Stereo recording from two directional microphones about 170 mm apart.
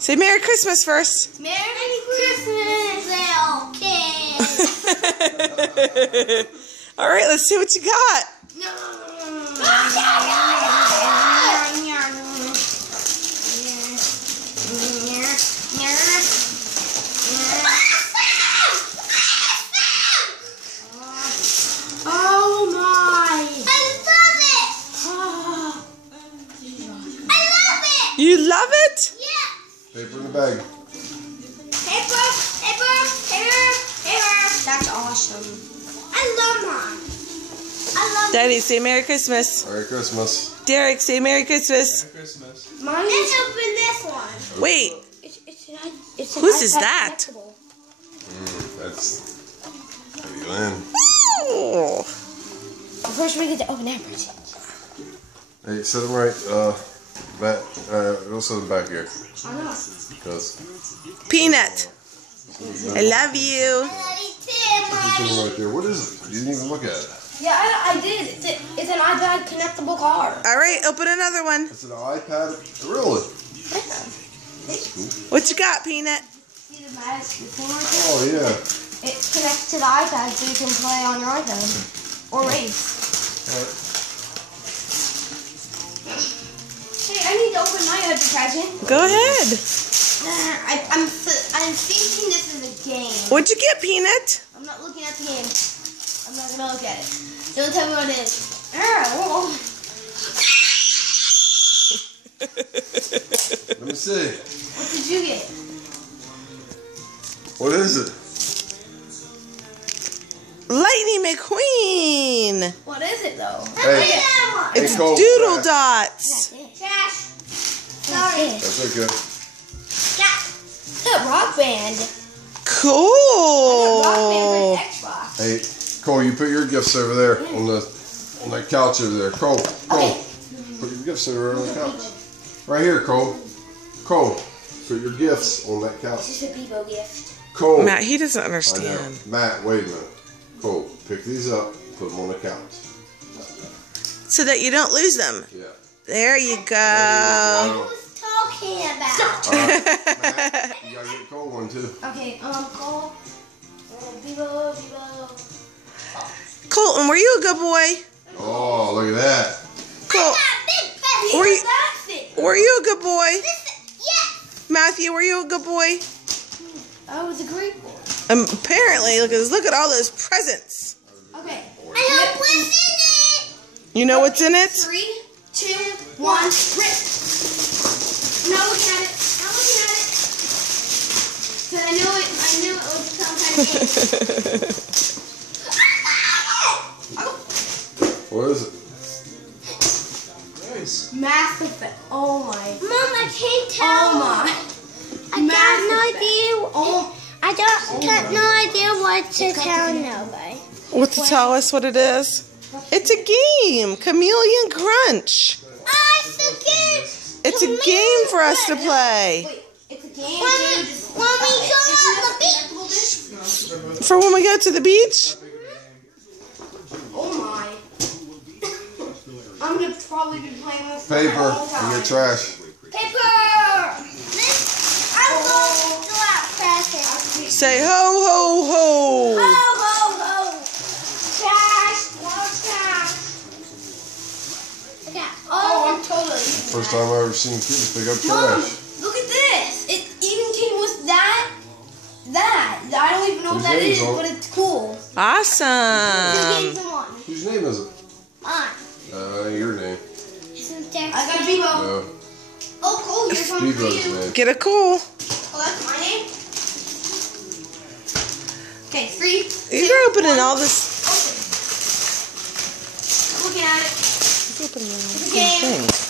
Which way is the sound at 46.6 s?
5° right (ahead or behind).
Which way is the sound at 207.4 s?
15° right (ahead or behind).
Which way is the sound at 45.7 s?
5° left (ahead or behind).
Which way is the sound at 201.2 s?
5° right (ahead or behind).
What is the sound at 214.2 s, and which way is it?
A woman's voice, 15° right (ahead or behind).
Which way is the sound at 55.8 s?
Centre (ahead or behind).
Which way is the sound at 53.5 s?
25° left (ahead or behind).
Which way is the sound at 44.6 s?
5° right (ahead or behind).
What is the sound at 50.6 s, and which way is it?
Dog, 5° right (ahead or behind).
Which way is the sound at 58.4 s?
10° left (ahead or behind).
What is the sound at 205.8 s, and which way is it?
Child singing, 35° left (ahead or behind).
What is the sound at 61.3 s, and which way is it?
Speech, 5° right (ahead or behind).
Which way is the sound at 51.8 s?
15° right (ahead or behind).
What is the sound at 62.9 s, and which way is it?
Speech, 5° right (ahead or behind).